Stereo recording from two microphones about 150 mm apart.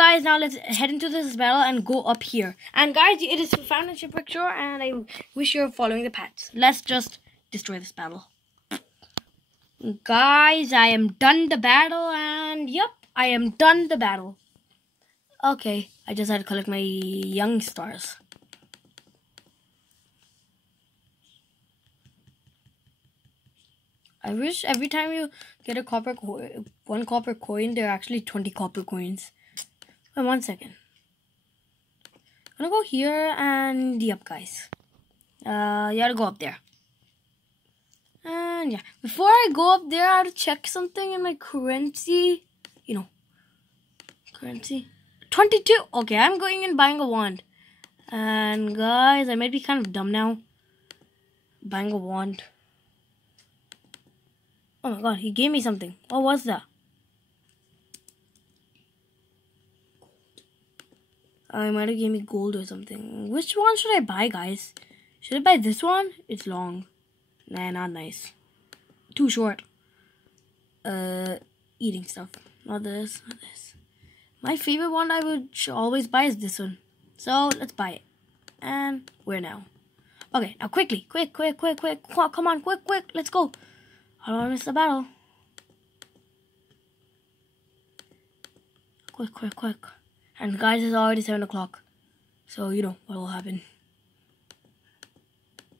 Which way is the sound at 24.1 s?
5° left (ahead or behind).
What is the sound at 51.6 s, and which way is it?
Speech, centre (ahead or behind).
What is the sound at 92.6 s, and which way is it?
Speech, 10° left (ahead or behind).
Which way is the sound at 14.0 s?
15° left (ahead or behind).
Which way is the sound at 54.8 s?
10° left (ahead or behind).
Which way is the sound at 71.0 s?
30° left (ahead or behind).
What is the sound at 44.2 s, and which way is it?
Speech, 5° left (ahead or behind).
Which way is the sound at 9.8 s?
5° right (ahead or behind).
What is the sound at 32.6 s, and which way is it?
Speech, 15° left (ahead or behind).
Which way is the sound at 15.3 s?
5° left (ahead or behind).